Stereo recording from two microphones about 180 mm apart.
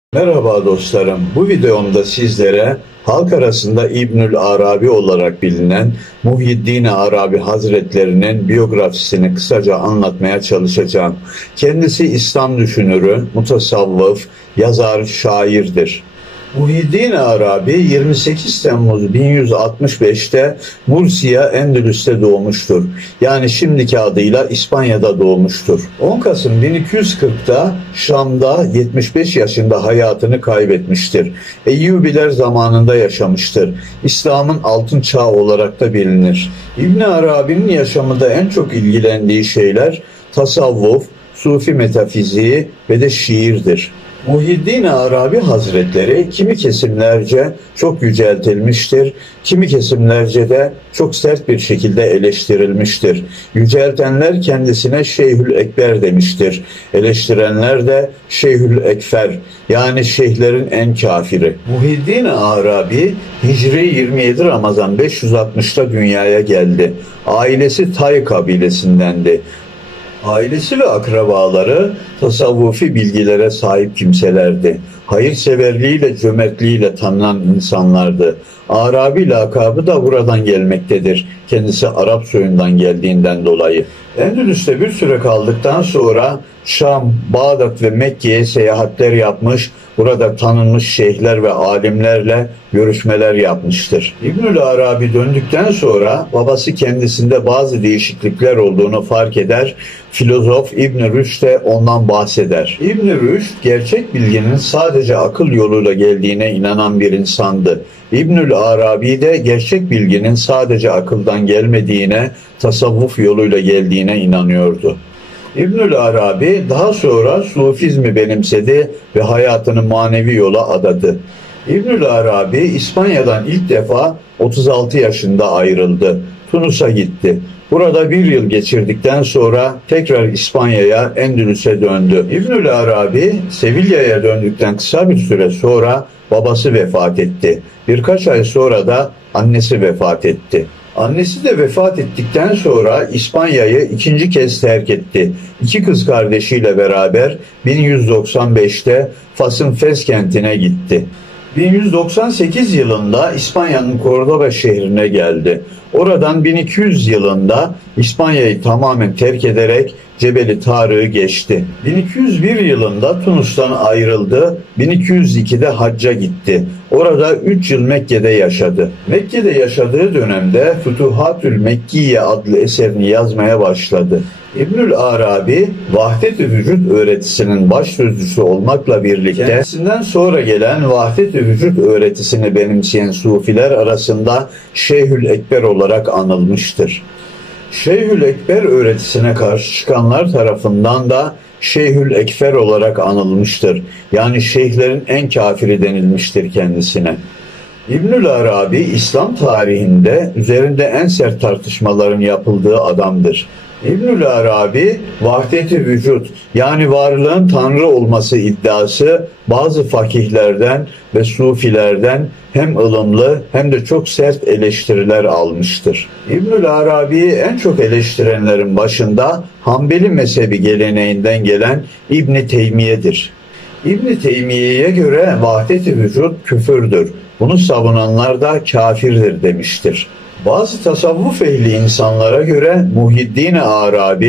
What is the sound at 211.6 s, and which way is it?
A man's voice, 15° left (ahead or behind).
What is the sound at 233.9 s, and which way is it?
A man's voice, 15° left (ahead or behind).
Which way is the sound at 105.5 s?
5° left (ahead or behind).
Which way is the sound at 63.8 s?
10° left (ahead or behind).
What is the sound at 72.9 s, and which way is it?
A man's voice, 20° left (ahead or behind).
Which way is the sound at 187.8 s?
10° left (ahead or behind).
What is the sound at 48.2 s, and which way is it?
Speech, 25° left (ahead or behind).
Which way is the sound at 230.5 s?
30° right (ahead or behind).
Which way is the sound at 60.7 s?
20° left (ahead or behind).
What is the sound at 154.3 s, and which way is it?
A man's voice, 10° left (ahead or behind).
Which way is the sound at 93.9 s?
10° left (ahead or behind).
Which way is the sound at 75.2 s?
20° left (ahead or behind).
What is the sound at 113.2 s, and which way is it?
A man's voice, 10° left (ahead or behind).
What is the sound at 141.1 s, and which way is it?
A man's voice, 15° left (ahead or behind).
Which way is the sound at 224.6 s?
10° left (ahead or behind).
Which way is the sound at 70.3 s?
15° left (ahead or behind).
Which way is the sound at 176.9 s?
10° left (ahead or behind).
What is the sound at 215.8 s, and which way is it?
A man's voice, centre (ahead or behind).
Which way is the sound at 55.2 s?
20° left (ahead or behind).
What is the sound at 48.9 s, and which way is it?
A man's voice, 10° left (ahead or behind).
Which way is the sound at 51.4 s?
15° left (ahead or behind).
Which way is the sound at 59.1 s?
15° left (ahead or behind).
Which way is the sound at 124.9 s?
15° left (ahead or behind).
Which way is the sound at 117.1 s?
10° left (ahead or behind).